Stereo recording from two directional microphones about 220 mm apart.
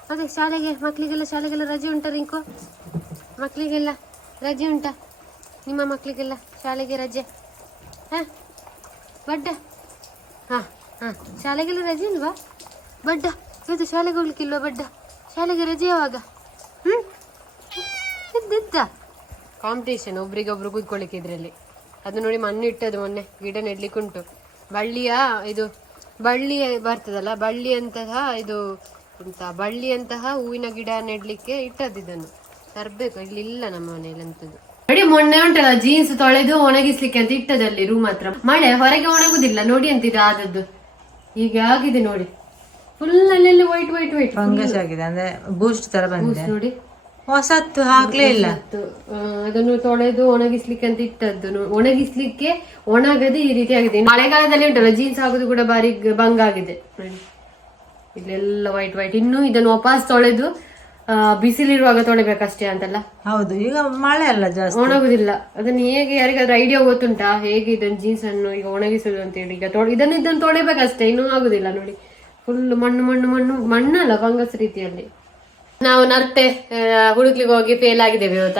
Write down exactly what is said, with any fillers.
ಅದೇ ಶಾಲೆಗೆ ಮಕ್ಕಳಿಗೆಲ್ಲ ಶಾಲೆಗೆಲ್ಲ ರಜೆ ಉಂಟಾ ರಿಂಕು? ಮಕ್ಕಳಿಗೆಲ್ಲ ರಜೆ ಉಂಟಾ? ನಿಮ್ಮ ಮಕ್ಕಳಿಗೆಲ್ಲ ಶಾಲೆಗೆ ರಜೆ? ಹಾಂ ಬಡ್ಡ ಹಾಂ ಹಾಂ ಶಾಲೆಗೆಲ್ಲ ರಜೆ ಇಲ್ವಾ ಬಡ್ಡ? ಇವತ್ತು ಶಾಲೆಗೆ ಹೋಗ್ಲಿಕ್ಕಿಲ್ವಾ ಬಡ್ಡ? ಶಾಲೆಗೆ ರಜೆ ಯಾವಾಗ? ಹ್ಞೂ ಇದ್ದಿದ್ದ ಕಾಂಪಿಟೇಷನ್ ಒಬ್ರಿಗೊಬ್ರು ಕೂತ್ಕೊಳ್ಳಿಕ್ಕೆ ಇದರಲ್ಲಿ. ಅದು ನೋಡಿ ಮಣ್ಣು ಇಟ್ಟದು ಮೊನ್ನೆ ಗಿಡ ನೆಡ್ಲಿಕ್ಕುಂಟು. ಬಳ್ಳಿಯ ಇದು ಬಳ್ಳಿ ಬರ್ತದಲ್ಲ, ಬಳ್ಳಿಯಂತಹ ಇದು ಅಂತ ಬಳ್ಳಿಯಂತಹ ಹೂವಿನ ಗಿಡ ನೆಡ್ಲಿಕ್ಕೆ ಇಟ್ಟದ್ದು. ಇದನ್ನು ತರಬೇಕು, ಇಲ್ಲಿ ಇಲ್ಲ ನಮ್ಮ ಮನೆಯಲ್ಲಿ ಅಂತದ್ದು. ನೋಡಿ ಮೊನ್ನೆ ಉಂಟಲ್ಲ ಜೀನ್ಸ್ ತೊಳೆದು ಒಣಗಿಸ್ಲಿಕ್ಕೆ ಅಂತ ಇಟ್ಟದಲ್ಲಿ ರೂಮ್ ಹತ್ರ. ಮಳೆ ಹೊರಗೆ ಒಣಗುದಿಲ್ಲ ನೋಡಿ ಅಂತಿದೆ ಆದದ್ದು. ಈಗ ಆಗಿದೆ ನೋಡಿ, ಫುಲ್ ಅಲ್ಲೆಲ್ಲ ವೈಟ್ ವೈಟ್ ವೈಟ್ ಫಂಗಸ್ ಆಗಿದೆ. ಅಂದ್ರೆ ಬೂಸ್ಟ್ ತರ ಬಂದಿದೆ ನೋಡಿ. ಹೊಸತ್ತು ಹಾಕ್ಲೇ ಇಲ್ಲ. ಅದನ್ನು ತೊಳೆದು ಒಣಗಿಸ್ಲಿಕ್ಕೆ ಅಂತ ಇಟ್ಟದ್ದು. ಒಣಗಿಸ್ಲಿಕ್ಕೆ ಒಣಗದೆ ಈ ರೀತಿ ಆಗಿದೆ. ಮಳೆಗಾಲದಲ್ಲಿ ಉಂಟಲ್ಲ ಜೀನ್ಸ್ ಹಾಕುದು ಕೂಡ ಬಾರಿ ಭಂಗ ಆಗಿದೆ. ಇಲ್ಲೆಲ್ಲ ವೈಟ್ ವೈಟ್. ಇನ್ನು ಇದನ್ನು ವಾಪಸ್ ತೊಳೆದು ಬಿಸಿಲಿರುವಾಗ ತೊಳೆಬೇಕಷ್ಟೇ ಅಂತಲ್ಲ. ಹೌದು, ಈಗ ಮಳೆ ಅಲ್ಲ ಜಾಸ್ತಿ ಒಣಗುದಿಲ್ಲ. ಅದನ್ನ ಹೇಗೆ ಯಾರಿಗಾದ್ರೂ ಐಡಿಯಾ ಗೊತ್ತುಂಟಾ ಹೇಗೆ ಇದನ್ನು ಜೀನ್ಸ್ ಅನ್ನು ಈಗ ಒಣಗಿಸುದು ಅಂತ ಹೇಳಿ? ಈಗ ಇದನ್ನು ಇದನ್ನು ತೊಳೆಬೇಕಷ್ಟೇ, ಇನ್ನೂ ಆಗುದಿಲ್ಲ ನೋಡಿ. ಫುಲ್ ಮಣ್ಣು ಮಣ್ಣು ಮಣ್ಣು ಮಣ್ಣಲ್ಲ ಫಂಗಸ್ ರೀತಿಯಲ್ಲಿ. ನಾವು ನರ್ತೆ ಹುಡುಕ್ಲಿಕ್ಕೆ ಹೋಗಿ ಫೇಲ್ ಆಗಿದ್ದೇವೆ ಇವತ್ತು.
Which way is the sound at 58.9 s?
5° left (ahead or behind).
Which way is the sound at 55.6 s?
Centre (ahead or behind).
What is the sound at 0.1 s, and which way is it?
A woman's voice, 10° left (ahead or behind).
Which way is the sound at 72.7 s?
5° left (ahead or behind).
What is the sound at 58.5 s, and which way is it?
A woman's voice, 5° left (ahead or behind).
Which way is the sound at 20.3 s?
Centre (ahead or behind).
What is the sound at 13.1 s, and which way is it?
A woman's voice, 15° left (ahead or behind).